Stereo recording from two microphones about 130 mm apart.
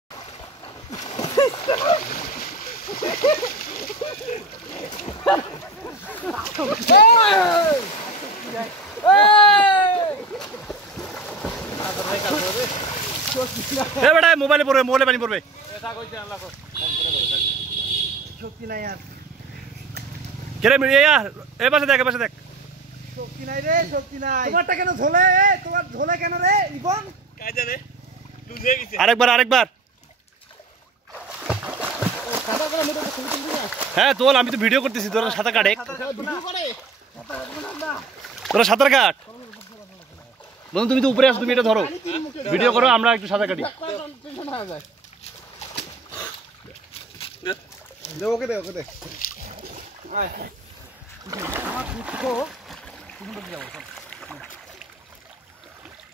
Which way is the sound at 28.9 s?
5° left (ahead or behind).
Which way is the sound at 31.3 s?
10° right (ahead or behind).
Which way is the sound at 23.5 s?
90° right.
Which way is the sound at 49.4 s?
85° right.